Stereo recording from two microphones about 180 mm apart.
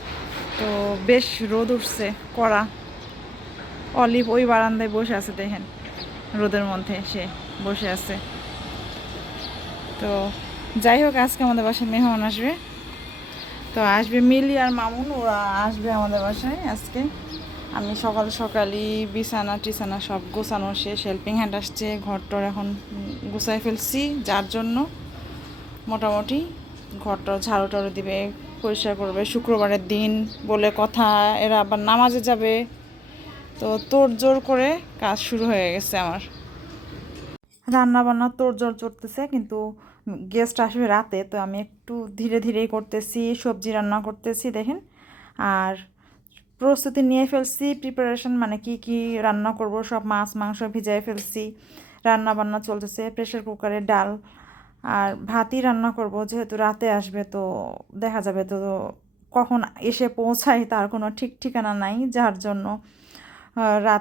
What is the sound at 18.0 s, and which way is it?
Speech, 15° right (ahead or behind).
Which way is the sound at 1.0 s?
5° right (ahead or behind).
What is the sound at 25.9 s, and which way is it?
A woman's voice, 5° left (ahead or behind).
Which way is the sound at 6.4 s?
5° right (ahead or behind).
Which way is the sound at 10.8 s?
15° left (ahead or behind).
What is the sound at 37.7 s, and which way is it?
Speech, 15° right (ahead or behind).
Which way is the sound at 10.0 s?
Centre (ahead or behind).